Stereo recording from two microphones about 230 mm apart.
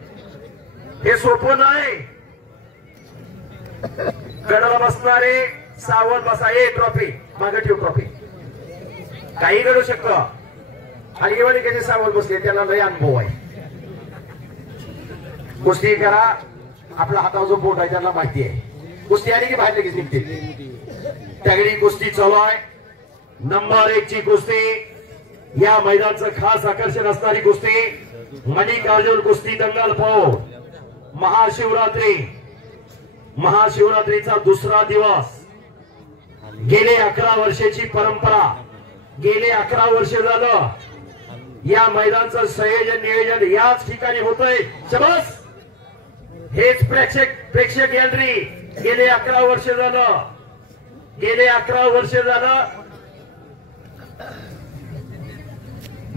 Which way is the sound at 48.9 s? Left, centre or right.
Right.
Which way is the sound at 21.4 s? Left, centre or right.
Right.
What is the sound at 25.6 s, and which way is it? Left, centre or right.
A man's voice, right.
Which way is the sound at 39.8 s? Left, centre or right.
Right.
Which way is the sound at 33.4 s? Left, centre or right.
Right.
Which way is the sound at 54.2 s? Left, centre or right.
Centre.